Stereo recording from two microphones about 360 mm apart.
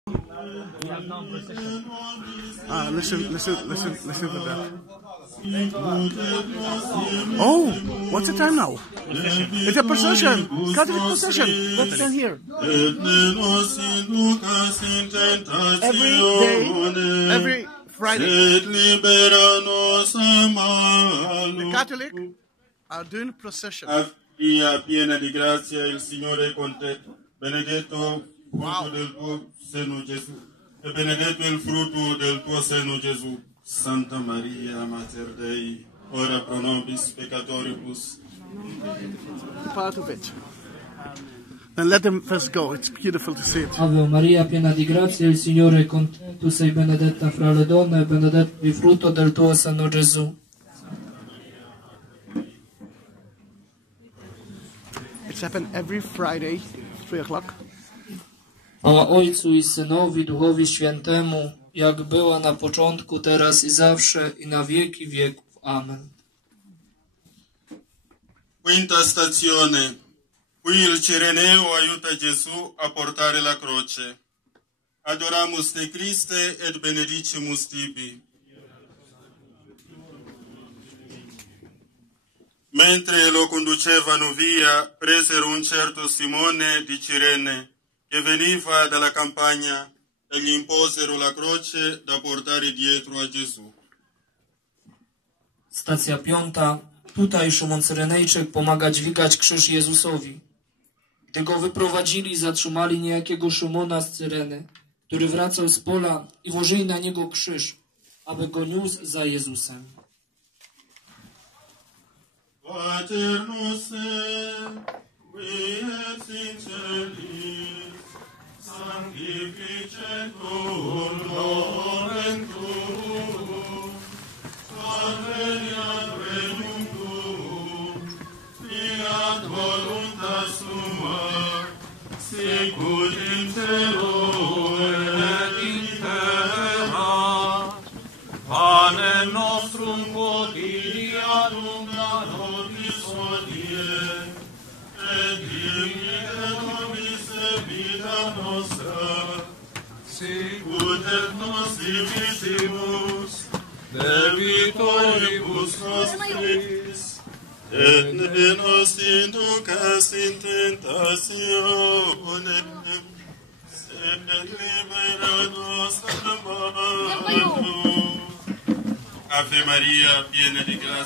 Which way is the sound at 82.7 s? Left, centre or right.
Centre.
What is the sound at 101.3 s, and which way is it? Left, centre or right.
Speech, centre.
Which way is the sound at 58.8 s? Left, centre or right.
Centre.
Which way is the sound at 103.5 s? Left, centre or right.
Centre.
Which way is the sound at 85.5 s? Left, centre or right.
Centre.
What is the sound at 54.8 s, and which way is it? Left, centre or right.
Speech, centre.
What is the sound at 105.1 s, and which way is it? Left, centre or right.
Speech, right.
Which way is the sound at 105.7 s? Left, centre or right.
Centre.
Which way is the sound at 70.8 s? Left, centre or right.
Centre.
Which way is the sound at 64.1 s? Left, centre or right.
Left.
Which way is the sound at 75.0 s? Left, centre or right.
Centre.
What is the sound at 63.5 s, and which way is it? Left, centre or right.
Music, left.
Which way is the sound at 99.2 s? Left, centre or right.
Centre.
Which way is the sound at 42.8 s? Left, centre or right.
Centre.